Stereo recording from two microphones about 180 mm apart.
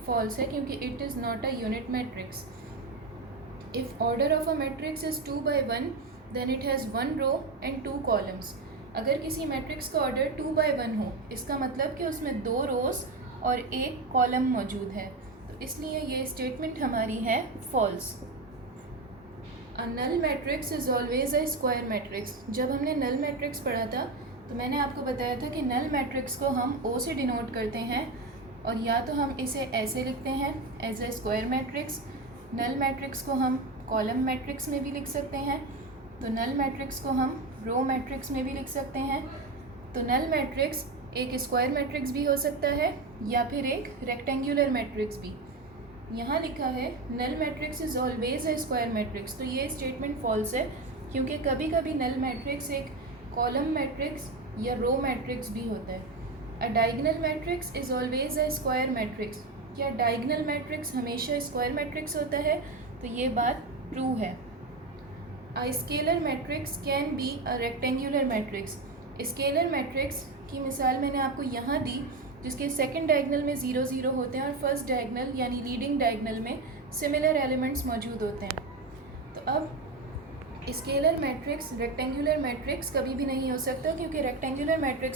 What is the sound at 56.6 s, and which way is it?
A woman's voice, 55° right (ahead or behind).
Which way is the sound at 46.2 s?
60° right (ahead or behind).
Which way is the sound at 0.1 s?
55° right (ahead or behind).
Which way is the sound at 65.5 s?
60° right (ahead or behind).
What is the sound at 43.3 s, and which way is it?
A woman's voice, 55° right (ahead or behind).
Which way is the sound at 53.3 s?
55° right (ahead or behind).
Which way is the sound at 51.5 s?
45° right (ahead or behind).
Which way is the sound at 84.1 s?
45° right (ahead or behind).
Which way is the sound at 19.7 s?
60° right (ahead or behind).